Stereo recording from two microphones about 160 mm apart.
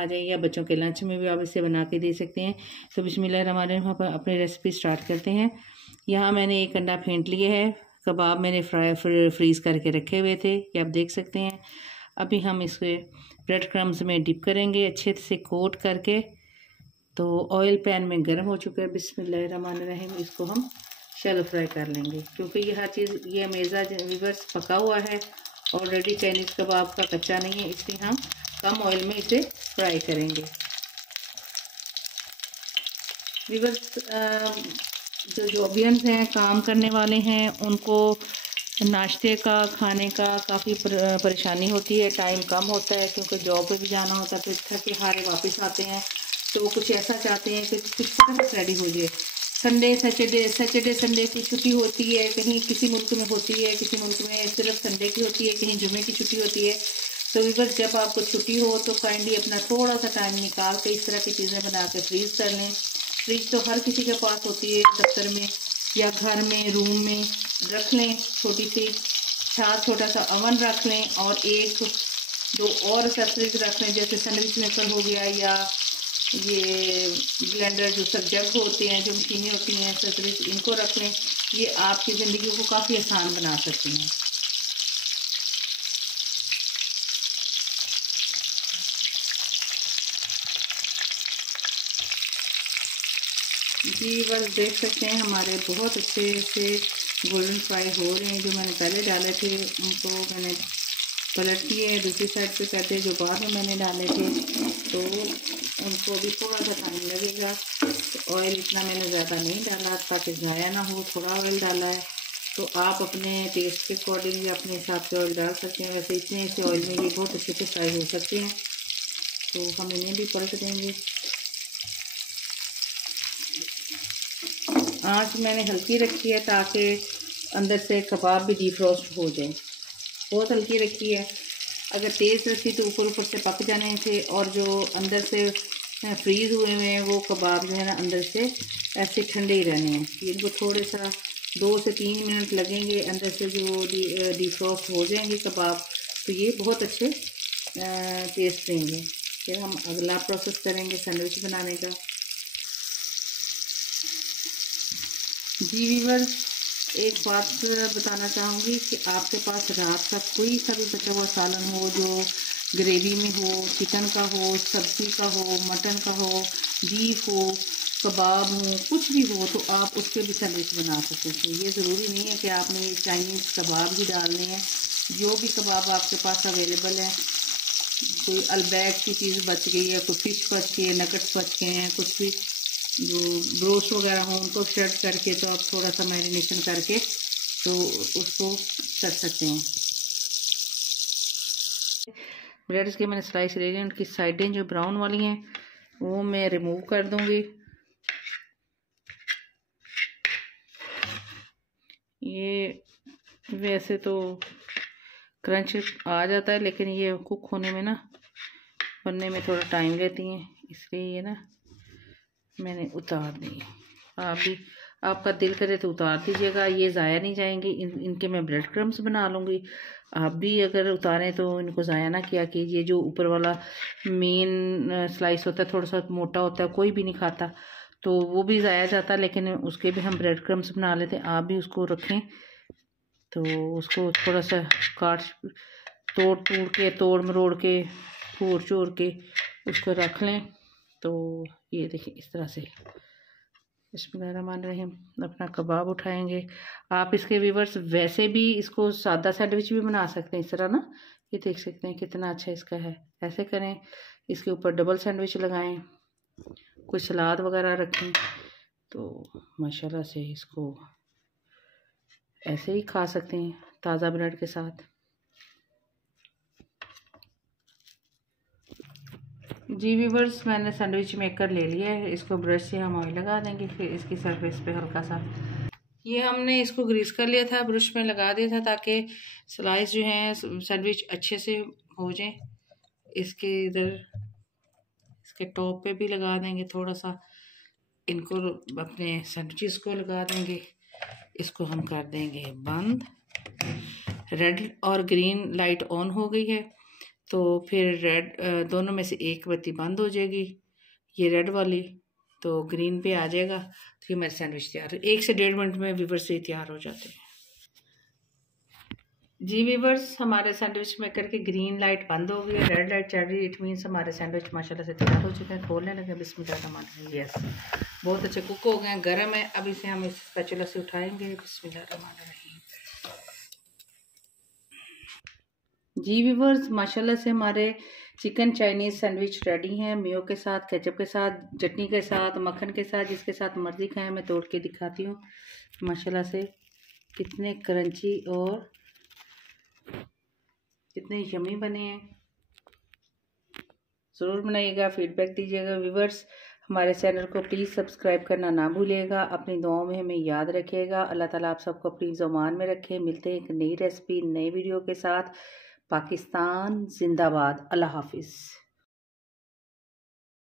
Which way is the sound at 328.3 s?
15° right (ahead or behind).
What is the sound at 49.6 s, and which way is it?
Frying, 65° right (ahead or behind).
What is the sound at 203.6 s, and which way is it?
Speech, 15° right (ahead or behind).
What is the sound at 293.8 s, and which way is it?
Speech, 45° left (ahead or behind).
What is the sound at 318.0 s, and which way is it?
Speech, 65° left (ahead or behind).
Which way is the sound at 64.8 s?
60° right (ahead or behind).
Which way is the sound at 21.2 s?
55° right (ahead or behind).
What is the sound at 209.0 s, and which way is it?
Speech, 15° right (ahead or behind).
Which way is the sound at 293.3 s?
25° left (ahead or behind).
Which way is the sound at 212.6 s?
20° right (ahead or behind).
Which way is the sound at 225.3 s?
15° right (ahead or behind).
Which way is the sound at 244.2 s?
25° right (ahead or behind).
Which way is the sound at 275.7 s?
75° left (ahead or behind).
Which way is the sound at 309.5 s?
40° left (ahead or behind).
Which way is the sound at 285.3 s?
45° left (ahead or behind).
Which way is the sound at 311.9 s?
50° left (ahead or behind).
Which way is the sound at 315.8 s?
55° left (ahead or behind).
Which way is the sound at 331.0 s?
20° right (ahead or behind).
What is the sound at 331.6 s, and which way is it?
Speech, 40° right (ahead or behind).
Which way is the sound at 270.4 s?
45° right (ahead or behind).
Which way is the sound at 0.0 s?
45° right (ahead or behind).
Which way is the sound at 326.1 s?
25° right (ahead or behind).